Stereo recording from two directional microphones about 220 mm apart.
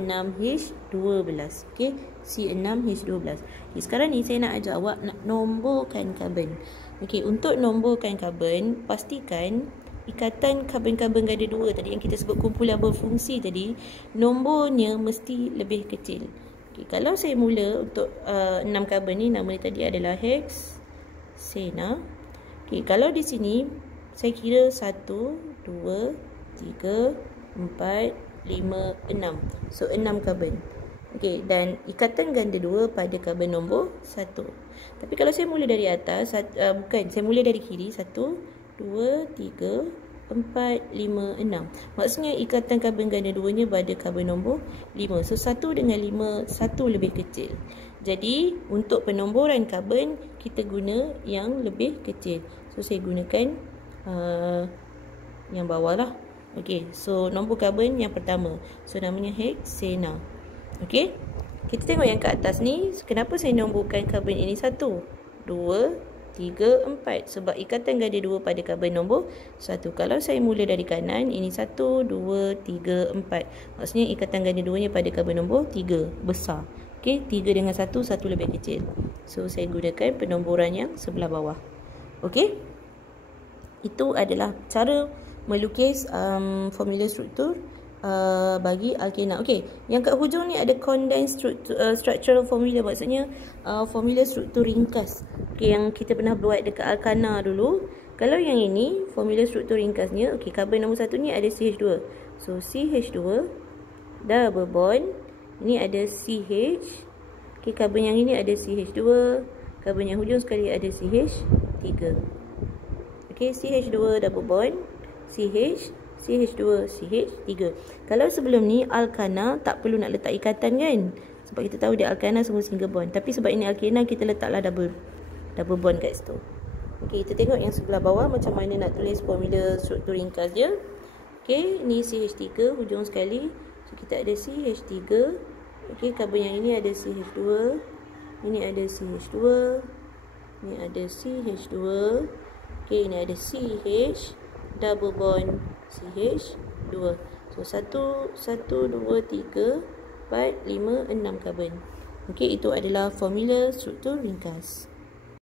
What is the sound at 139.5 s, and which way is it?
Speech, 20° left (ahead or behind).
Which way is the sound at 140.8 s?
25° left (ahead or behind).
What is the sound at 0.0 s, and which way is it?
Speech, 25° left (ahead or behind).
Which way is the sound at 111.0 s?
5° left (ahead or behind).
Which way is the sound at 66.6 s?
5° left (ahead or behind).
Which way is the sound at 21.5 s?
25° left (ahead or behind).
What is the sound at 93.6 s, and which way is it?
A woman's voice, 20° left (ahead or behind).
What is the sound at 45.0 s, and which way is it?
A woman's voice, 25° left (ahead or behind).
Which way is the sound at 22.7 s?
30° left (ahead or behind).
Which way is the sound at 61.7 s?
10° left (ahead or behind).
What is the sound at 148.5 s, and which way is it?
Speech, 25° left (ahead or behind).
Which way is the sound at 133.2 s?
15° left (ahead or behind).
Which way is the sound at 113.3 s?
10° left (ahead or behind).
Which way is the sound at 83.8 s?
5° left (ahead or behind).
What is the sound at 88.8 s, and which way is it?
A woman's voice, 15° left (ahead or behind).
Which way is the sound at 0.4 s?
10° left (ahead or behind).